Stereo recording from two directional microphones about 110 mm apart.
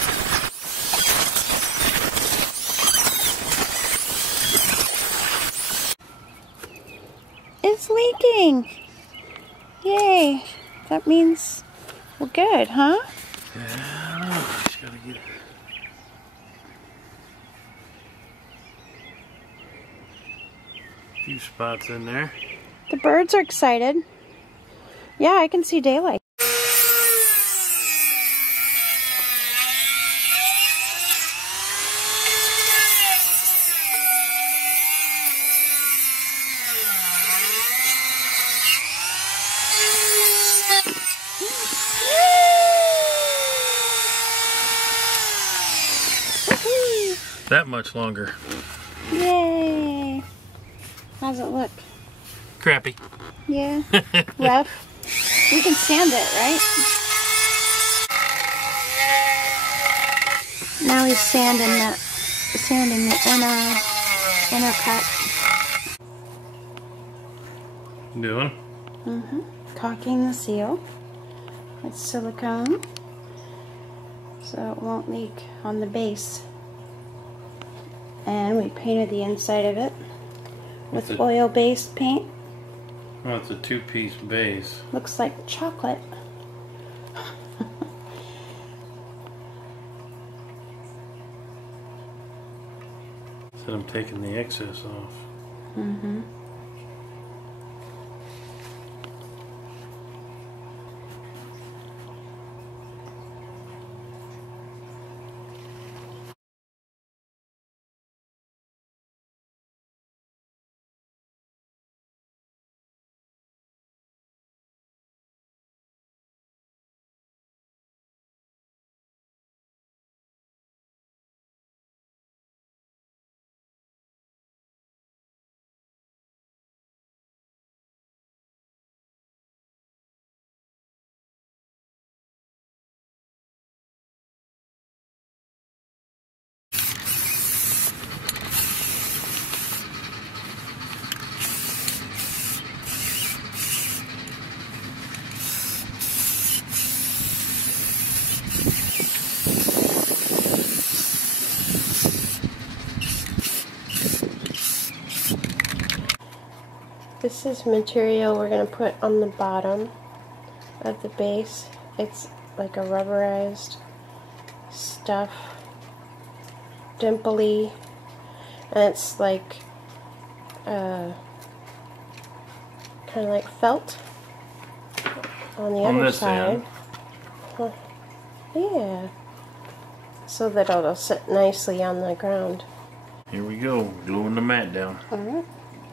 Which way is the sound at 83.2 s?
30° left (ahead or behind).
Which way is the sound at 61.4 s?
10° right (ahead or behind).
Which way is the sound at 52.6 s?
5° right (ahead or behind).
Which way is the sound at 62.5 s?
5° right (ahead or behind).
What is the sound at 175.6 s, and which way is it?
A woman's voice, centre (ahead or behind).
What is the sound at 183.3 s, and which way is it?
Speech, 20° right (ahead or behind).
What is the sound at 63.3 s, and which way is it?
Speech, centre (ahead or behind).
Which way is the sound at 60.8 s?
10° right (ahead or behind).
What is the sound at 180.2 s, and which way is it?
A woman's voice, centre (ahead or behind).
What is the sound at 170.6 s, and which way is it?
A woman's voice, 5° left (ahead or behind).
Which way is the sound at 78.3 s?
5° left (ahead or behind).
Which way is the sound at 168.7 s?
Centre (ahead or behind).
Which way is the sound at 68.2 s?
20° left (ahead or behind).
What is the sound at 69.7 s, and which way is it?
A woman's voice, centre (ahead or behind).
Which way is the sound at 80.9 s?
30° left (ahead or behind).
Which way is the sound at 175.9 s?
10° right (ahead or behind).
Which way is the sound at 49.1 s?
Centre (ahead or behind).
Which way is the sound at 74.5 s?
5° left (ahead or behind).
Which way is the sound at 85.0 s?
15° left (ahead or behind).